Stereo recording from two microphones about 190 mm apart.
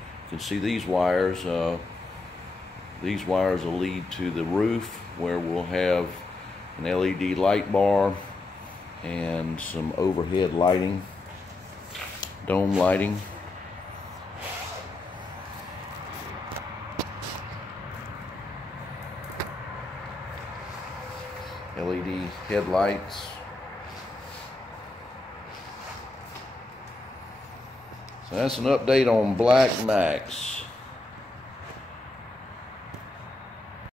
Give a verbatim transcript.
You can see these wires. Uh, these wires will lead to the roof, where we'll have an L E D light bar and some overhead lighting, dome lighting. L E D headlights. So that's an update on Black Max.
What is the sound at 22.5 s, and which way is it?
Speech, 5° left (ahead or behind).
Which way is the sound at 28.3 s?
Centre (ahead or behind).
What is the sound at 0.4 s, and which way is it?
Speech, centre (ahead or behind).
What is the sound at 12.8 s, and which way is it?
Speech, 10° left (ahead or behind).